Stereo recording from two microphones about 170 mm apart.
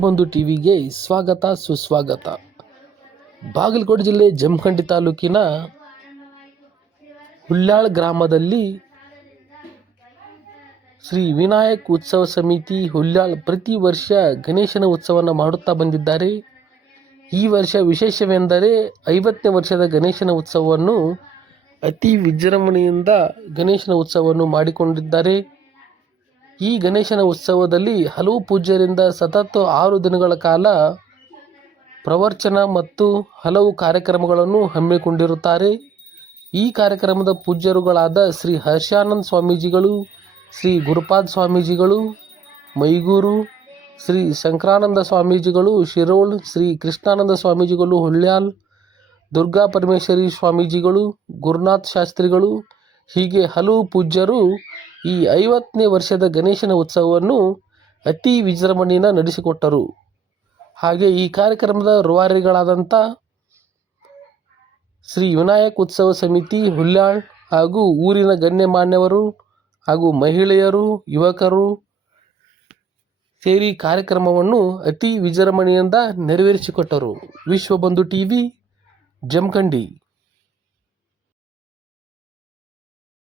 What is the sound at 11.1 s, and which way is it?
Speech, 25° right (ahead or behind).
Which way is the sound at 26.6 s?
25° right (ahead or behind).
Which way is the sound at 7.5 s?
20° right (ahead or behind).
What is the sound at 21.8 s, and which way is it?
Speech, 40° right (ahead or behind).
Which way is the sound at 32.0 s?
25° right (ahead or behind).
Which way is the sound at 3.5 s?
20° right (ahead or behind).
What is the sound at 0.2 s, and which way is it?
Speech, 20° right (ahead or behind).